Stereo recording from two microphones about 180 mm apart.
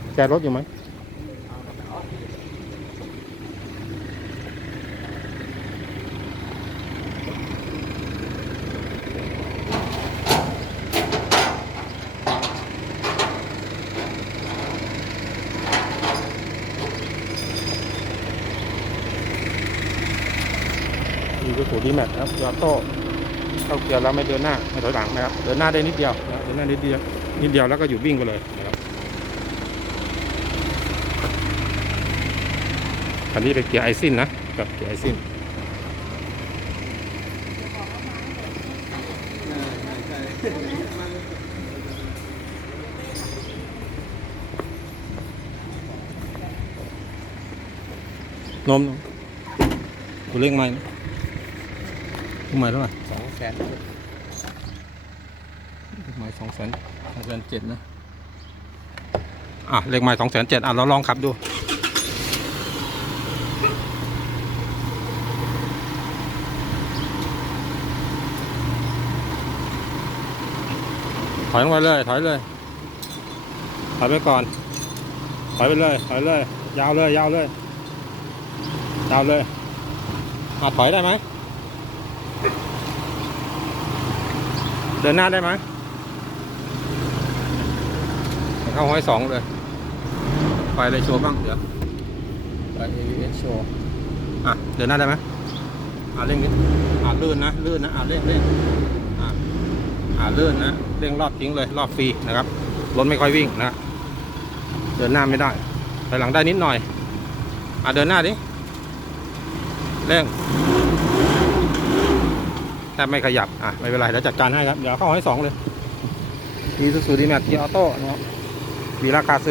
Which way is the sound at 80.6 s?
40° left (ahead or behind).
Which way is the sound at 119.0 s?
15° left (ahead or behind).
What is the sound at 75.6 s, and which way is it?
Speech, 45° left (ahead or behind).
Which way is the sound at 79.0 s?
40° left (ahead or behind).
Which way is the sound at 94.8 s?
15° left (ahead or behind).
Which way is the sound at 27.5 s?
70° left (ahead or behind).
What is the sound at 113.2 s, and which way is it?
Speech, 15° left (ahead or behind).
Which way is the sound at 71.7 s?
30° left (ahead or behind).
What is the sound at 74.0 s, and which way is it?
Speech, 40° left (ahead or behind).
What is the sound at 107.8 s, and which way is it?
Speech, centre (ahead or behind).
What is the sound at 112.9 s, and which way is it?
Speech, centre (ahead or behind).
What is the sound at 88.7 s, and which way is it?
Speech, centre (ahead or behind).